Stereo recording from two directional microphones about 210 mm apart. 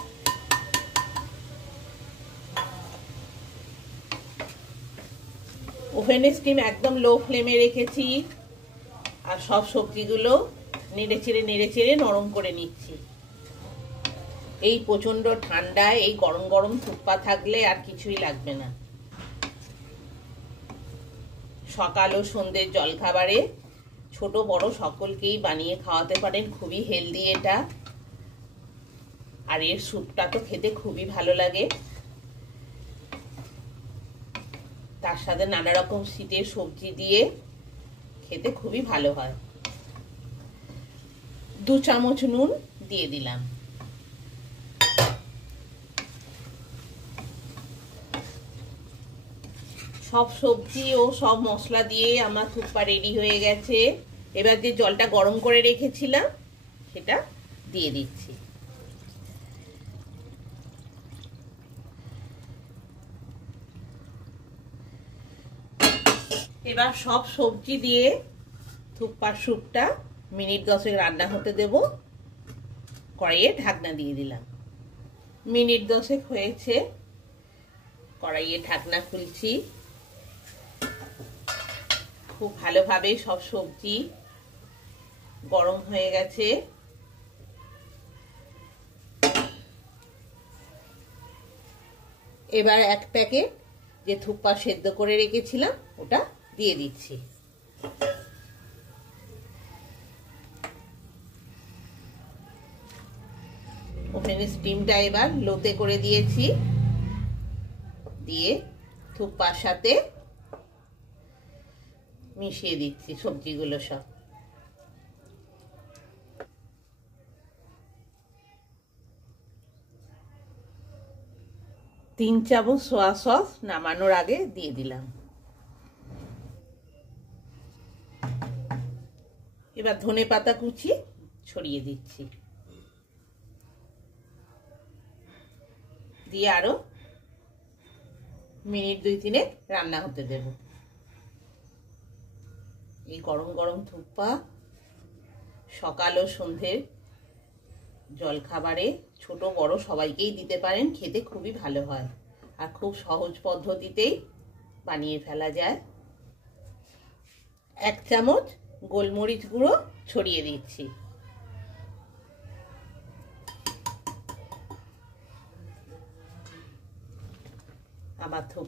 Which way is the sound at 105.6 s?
45° left (ahead or behind).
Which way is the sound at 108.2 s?
45° left (ahead or behind).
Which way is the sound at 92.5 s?
40° left (ahead or behind).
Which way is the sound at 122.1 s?
Centre (ahead or behind).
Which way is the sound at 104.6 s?
45° left (ahead or behind).